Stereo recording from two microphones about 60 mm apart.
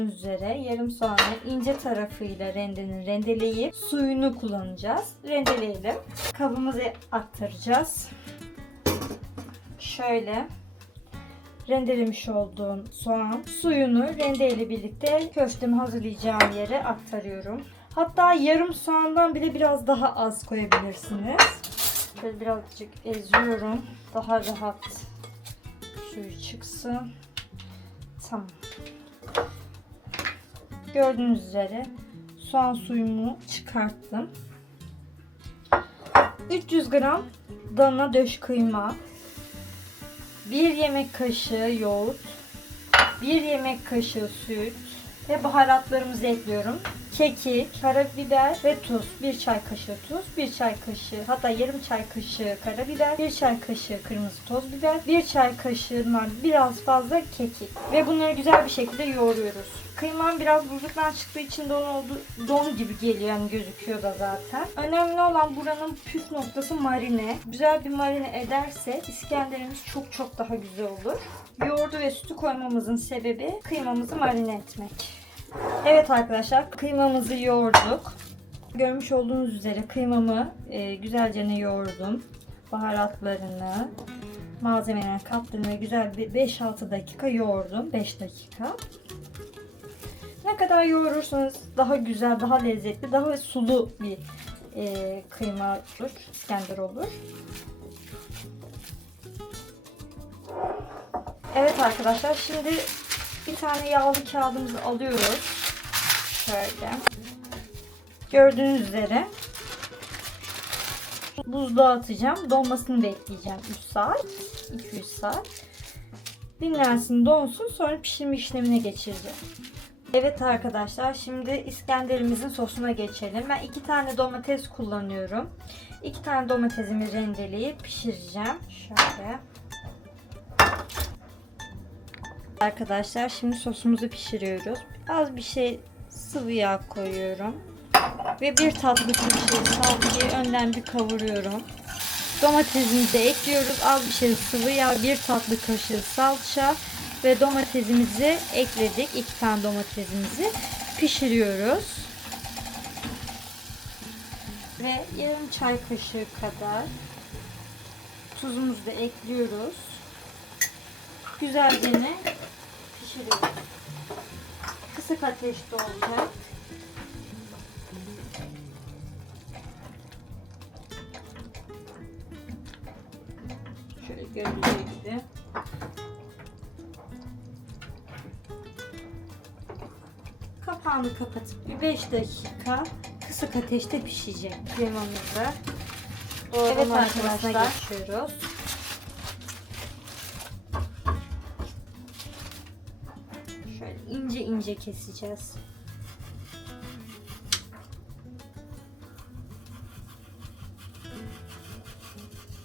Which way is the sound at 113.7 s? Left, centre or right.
Centre.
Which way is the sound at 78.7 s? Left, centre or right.
Left.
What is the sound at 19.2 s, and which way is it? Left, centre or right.
Speech, left.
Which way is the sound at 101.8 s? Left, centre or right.
Centre.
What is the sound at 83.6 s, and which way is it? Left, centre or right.
Music, left.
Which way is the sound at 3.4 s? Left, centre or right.
Left.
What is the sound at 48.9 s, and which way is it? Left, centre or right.
A woman's voice, left.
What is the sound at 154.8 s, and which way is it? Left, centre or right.
Speech, left.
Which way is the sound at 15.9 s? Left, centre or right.
Left.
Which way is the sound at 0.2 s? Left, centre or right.
Left.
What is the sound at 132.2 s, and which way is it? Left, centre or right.
Speech, centre.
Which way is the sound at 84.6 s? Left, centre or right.
Left.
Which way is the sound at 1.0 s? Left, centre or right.
Centre.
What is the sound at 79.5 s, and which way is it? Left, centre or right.
A woman's voice, left.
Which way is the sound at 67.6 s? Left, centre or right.
Centre.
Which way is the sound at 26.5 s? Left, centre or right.
Centre.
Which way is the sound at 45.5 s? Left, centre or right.
Centre.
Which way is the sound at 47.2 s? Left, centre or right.
Left.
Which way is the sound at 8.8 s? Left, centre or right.
Right.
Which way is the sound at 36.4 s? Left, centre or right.
Centre.